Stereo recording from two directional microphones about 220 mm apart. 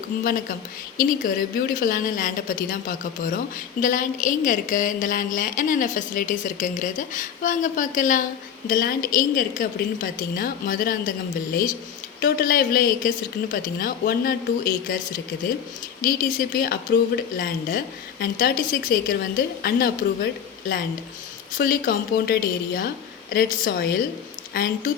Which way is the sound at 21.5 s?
40° left (ahead or behind).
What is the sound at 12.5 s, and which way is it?
A woman's voice, 40° left (ahead or behind).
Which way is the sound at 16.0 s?
40° left (ahead or behind).